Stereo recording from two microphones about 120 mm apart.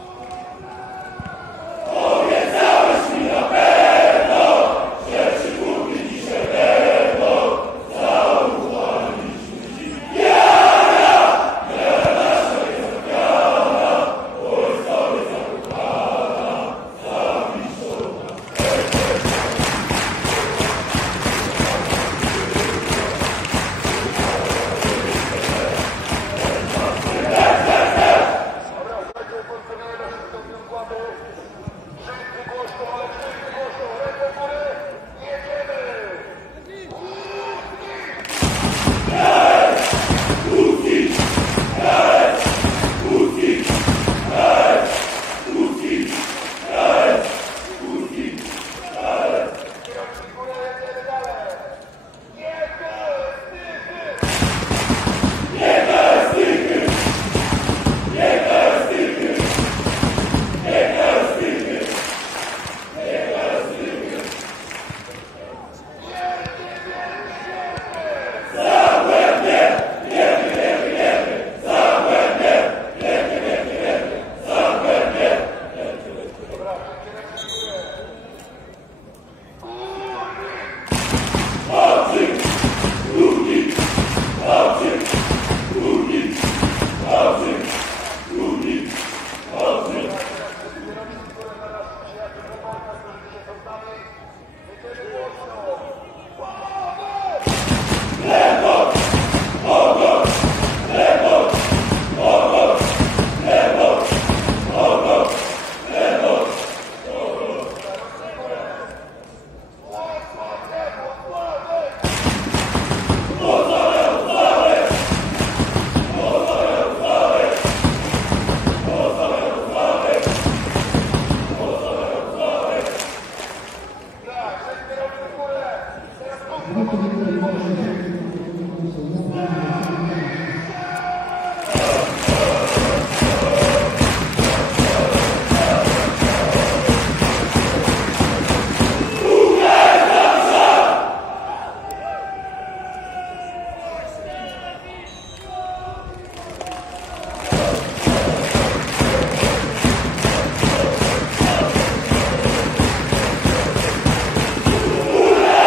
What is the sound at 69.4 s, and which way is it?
Battle cry, 20° left (ahead or behind).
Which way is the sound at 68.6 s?
15° left (ahead or behind).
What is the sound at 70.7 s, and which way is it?
Crowd, 10° left (ahead or behind).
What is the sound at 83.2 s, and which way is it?
Crowd, 10° left (ahead or behind).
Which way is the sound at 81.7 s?
10° left (ahead or behind).